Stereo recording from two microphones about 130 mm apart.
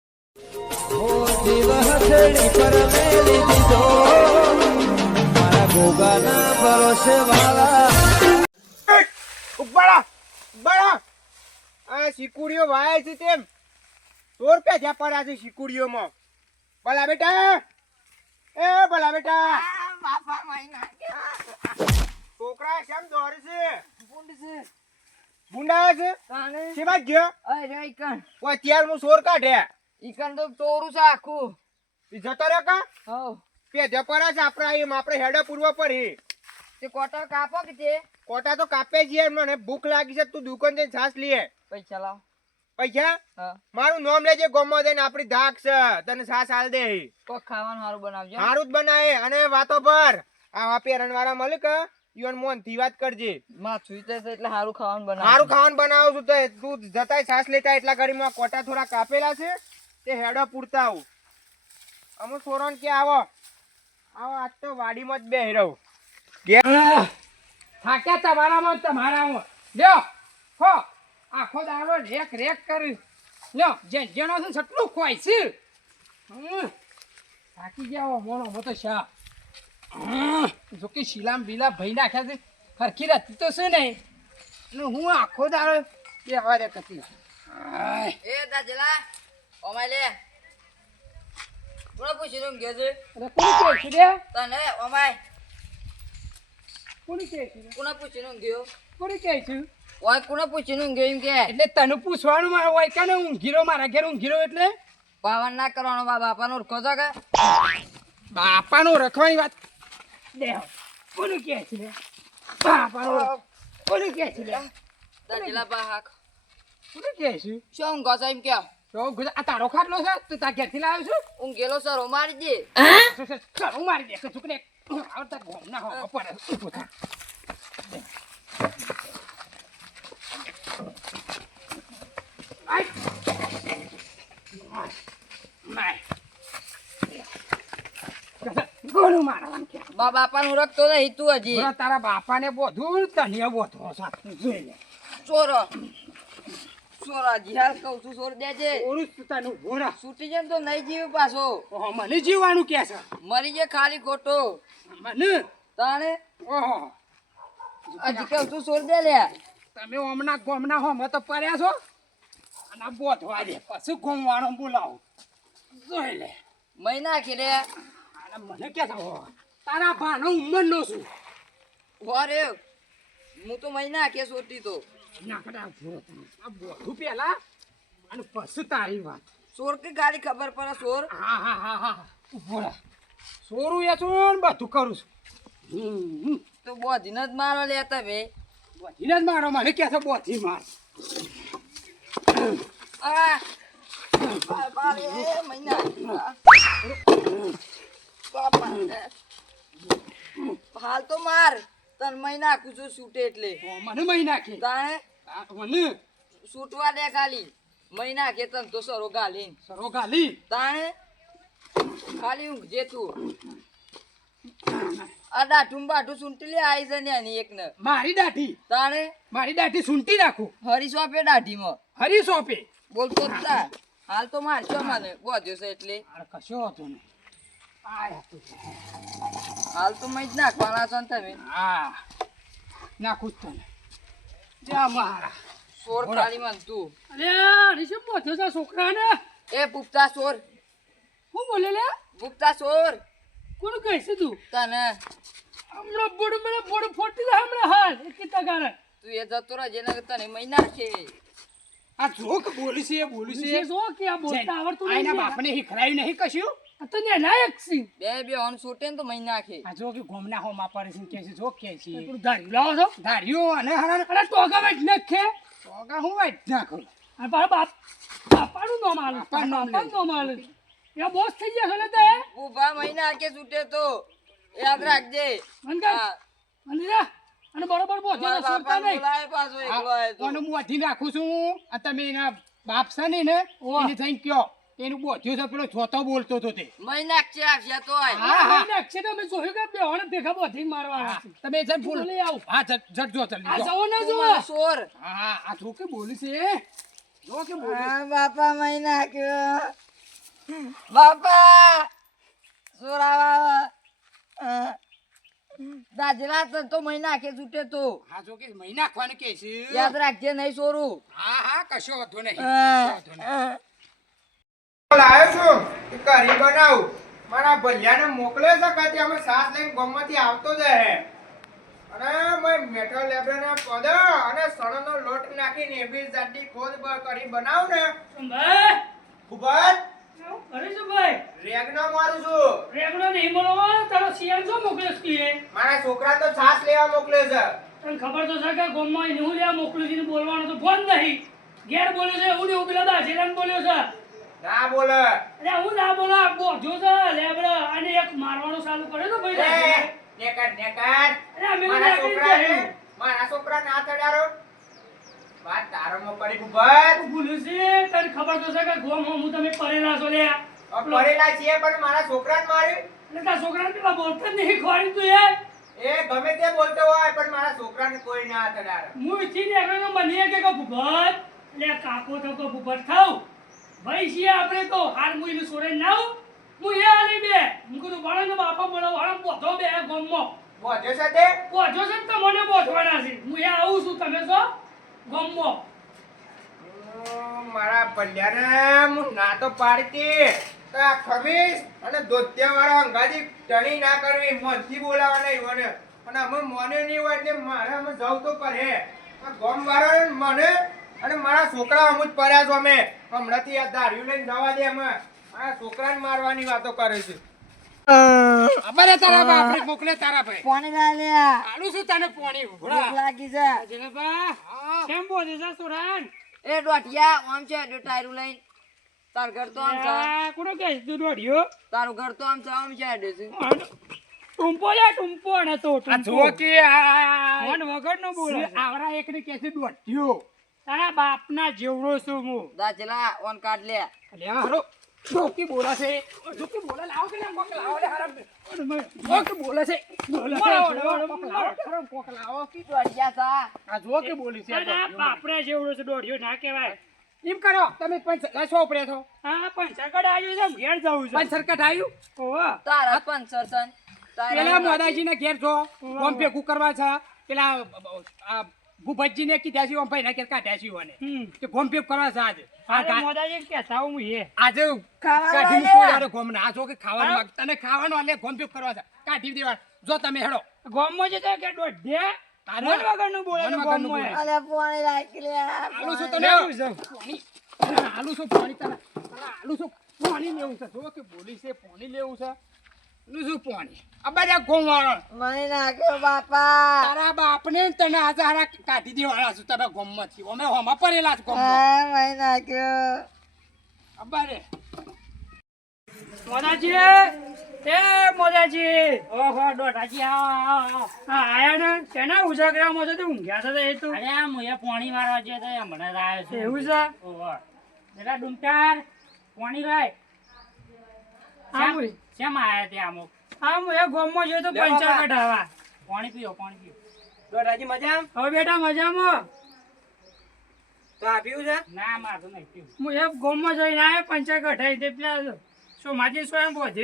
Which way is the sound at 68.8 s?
40° right (ahead or behind).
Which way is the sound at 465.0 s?
15° left (ahead or behind).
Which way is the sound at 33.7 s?
50° right (ahead or behind).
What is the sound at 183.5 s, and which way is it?
Speech, 10° right (ahead or behind).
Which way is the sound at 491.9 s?
Centre (ahead or behind).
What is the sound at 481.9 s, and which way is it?
Speech, 5° right (ahead or behind).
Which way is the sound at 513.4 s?
15° left (ahead or behind).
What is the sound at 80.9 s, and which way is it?
Speech, 75° right (ahead or behind).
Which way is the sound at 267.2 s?
15° left (ahead or behind).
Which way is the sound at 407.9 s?
70° left (ahead or behind).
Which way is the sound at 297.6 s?
10° left (ahead or behind).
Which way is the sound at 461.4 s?
55° right (ahead or behind).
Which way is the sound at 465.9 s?
65° right (ahead or behind).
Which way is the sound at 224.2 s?
10° right (ahead or behind).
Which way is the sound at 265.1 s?
10° left (ahead or behind).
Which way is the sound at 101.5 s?
55° right (ahead or behind).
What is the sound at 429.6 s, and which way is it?
Speech, 40° right (ahead or behind).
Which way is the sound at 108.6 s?
10° right (ahead or behind).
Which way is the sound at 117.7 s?
55° right (ahead or behind).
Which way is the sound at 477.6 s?
5° left (ahead or behind).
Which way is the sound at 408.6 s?
65° right (ahead or behind).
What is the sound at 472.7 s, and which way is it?
A man's voice, 60° right (ahead or behind).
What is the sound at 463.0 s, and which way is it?
A man's voice, 70° right (ahead or behind).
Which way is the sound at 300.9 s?
60° right (ahead or behind).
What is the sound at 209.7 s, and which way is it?
Speech, 10° right (ahead or behind).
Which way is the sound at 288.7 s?
Centre (ahead or behind).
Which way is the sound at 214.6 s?
5° left (ahead or behind).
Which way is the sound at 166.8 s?
40° right (ahead or behind).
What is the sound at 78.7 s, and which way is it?
Speech, 55° right (ahead or behind).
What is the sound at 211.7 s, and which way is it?
Chop, centre (ahead or behind).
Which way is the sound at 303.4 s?
55° right (ahead or behind).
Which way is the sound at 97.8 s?
55° right (ahead or behind).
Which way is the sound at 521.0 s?
20° right (ahead or behind).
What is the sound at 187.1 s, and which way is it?
Speech, 5° right (ahead or behind).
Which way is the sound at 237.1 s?
15° left (ahead or behind).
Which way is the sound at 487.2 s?
40° right (ahead or behind).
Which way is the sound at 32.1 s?
5° right (ahead or behind).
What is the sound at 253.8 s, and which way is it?
A woman's voice, 5° left (ahead or behind).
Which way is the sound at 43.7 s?
65° right (ahead or behind).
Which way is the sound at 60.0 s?
80° right.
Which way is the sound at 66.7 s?
65° right (ahead or behind).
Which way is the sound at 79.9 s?
45° right (ahead or behind).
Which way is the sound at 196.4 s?
Centre (ahead or behind).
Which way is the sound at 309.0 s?
75° right (ahead or behind).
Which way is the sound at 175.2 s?
Centre (ahead or behind).